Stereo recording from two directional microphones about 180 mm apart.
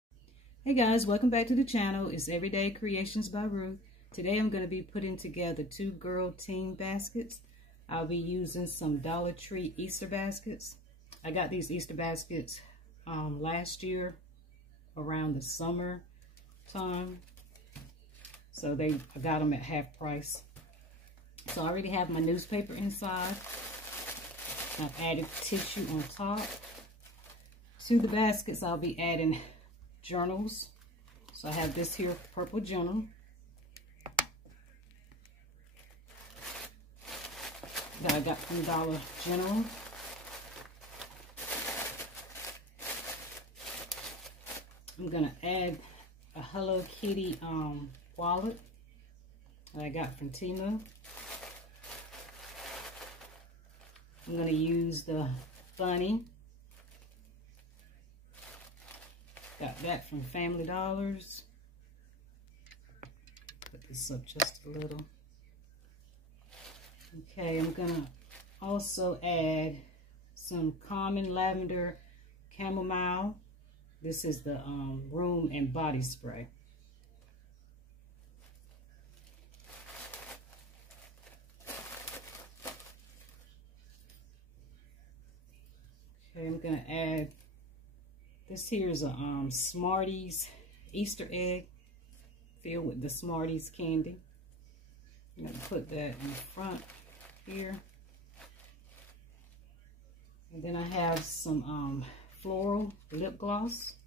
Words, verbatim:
Hey guys, welcome back to the channel. It's Everyday Creations by Ruth. Today I'm going to be putting together two girl team baskets. I'll be using some Dollar Tree Easter baskets. I got these Easter baskets um, last year around the summer time. So they I got them at half price. So I already have my newspaper inside. I've added tissue on top. To the baskets I'll be adding journals. So I have this here purple journal. That I got from Dollar General. I'm gonna add a Hello Kitty um, wallet that I got from Temu. I'm gonna use the bunny. Got that from Family Dollars. Put this up just a little. Okay, I'm gonna also add some Common Lavender Chamomile. This is the um, room and body spray. Okay, I'm gonna add, this here is a um, Smarties Easter egg filled with the Smarties candy. I'm gonna put that in front here. And then I have some um, floral lip gloss.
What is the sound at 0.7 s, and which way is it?
A woman's voice, 35° left (ahead or behind).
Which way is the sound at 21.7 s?
40° left (ahead or behind).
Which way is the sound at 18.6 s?
35° left (ahead or behind).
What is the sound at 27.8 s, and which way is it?
Speech, 30° left (ahead or behind).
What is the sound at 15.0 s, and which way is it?
A woman's voice, 35° left (ahead or behind).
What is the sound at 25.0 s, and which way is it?
Speech, 30° left (ahead or behind).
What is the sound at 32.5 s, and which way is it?
Speech, 35° left (ahead or behind).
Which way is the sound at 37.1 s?
Centre (ahead or behind).